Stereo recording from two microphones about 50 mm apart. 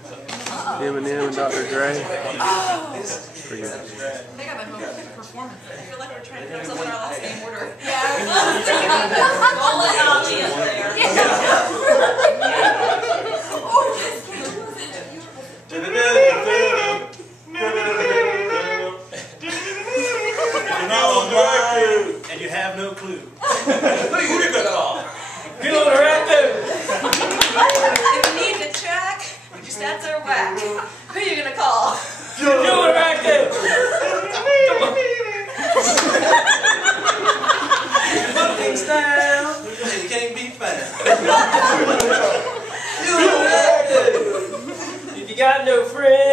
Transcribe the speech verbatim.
Eminem and Doctor Dre. Pretty much. They got the whole performance. I feel like we're trying to put ourselves in our last name order. Yeah, I was thinking about that. Roland Ollie is there. Oh, this game wasn't beautiful. You're not on the and you have no clue. Who you got off? You know the right there. If you need to track, your stats are whack. Who are you gonna call? You're doing right there. Come on. Put things down and you can't be found. You're right there. If you got no friends.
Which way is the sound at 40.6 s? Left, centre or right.
Centre.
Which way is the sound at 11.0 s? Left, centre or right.
Left.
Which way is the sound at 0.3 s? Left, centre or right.
Centre.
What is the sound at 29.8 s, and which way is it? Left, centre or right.
A man's voice, centre.